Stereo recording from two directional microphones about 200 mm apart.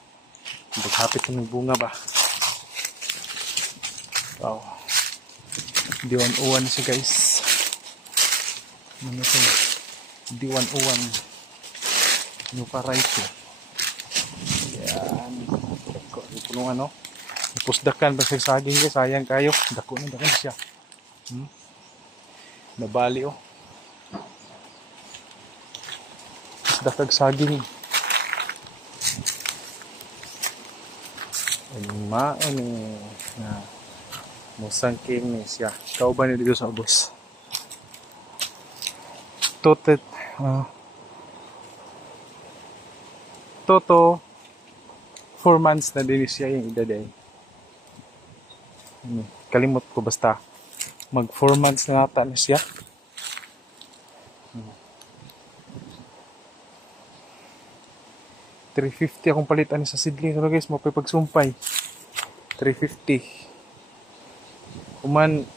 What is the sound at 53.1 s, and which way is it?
Biting, 60° right (ahead or behind).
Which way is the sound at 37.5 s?
35° right (ahead or behind).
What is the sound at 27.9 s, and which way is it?
Walk, 55° right (ahead or behind).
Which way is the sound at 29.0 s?
55° right (ahead or behind).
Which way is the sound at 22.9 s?
5° right (ahead or behind).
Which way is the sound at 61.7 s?
45° right (ahead or behind).